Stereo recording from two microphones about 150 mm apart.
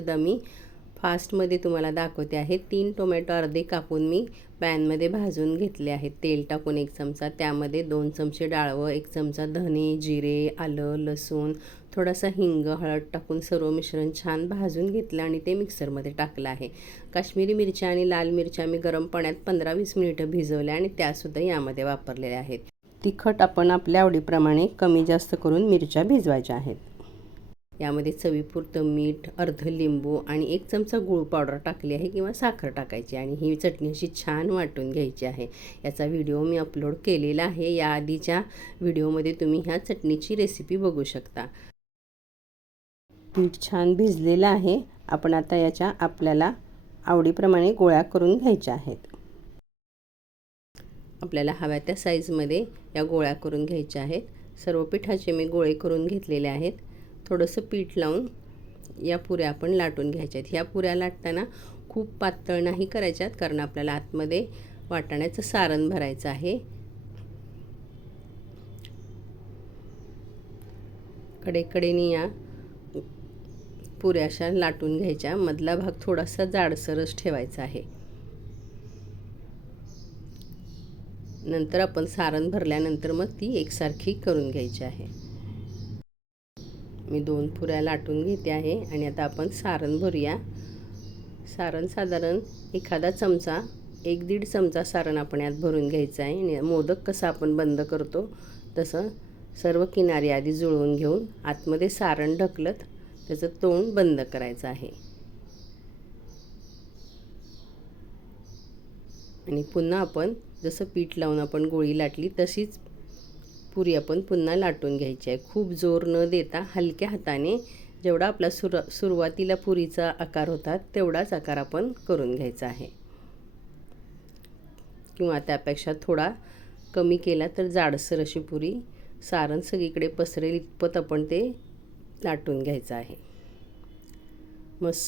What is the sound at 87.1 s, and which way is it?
A woman's voice, 10° right (ahead or behind).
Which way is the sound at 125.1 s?
10° right (ahead or behind).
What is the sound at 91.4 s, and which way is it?
A woman's voice, 10° right (ahead or behind).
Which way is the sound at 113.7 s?
10° right (ahead or behind).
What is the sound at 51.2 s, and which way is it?
Speech, 10° right (ahead or behind).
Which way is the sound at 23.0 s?
15° right (ahead or behind).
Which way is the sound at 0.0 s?
15° right (ahead or behind).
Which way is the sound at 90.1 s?
10° right (ahead or behind).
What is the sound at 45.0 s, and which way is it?
Speech, 20° right (ahead or behind).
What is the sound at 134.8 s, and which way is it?
Speech, 10° right (ahead or behind).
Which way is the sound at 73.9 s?
10° right (ahead or behind).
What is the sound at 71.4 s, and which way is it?
A woman's voice, 10° right (ahead or behind).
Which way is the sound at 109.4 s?
10° right (ahead or behind).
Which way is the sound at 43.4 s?
20° right (ahead or behind).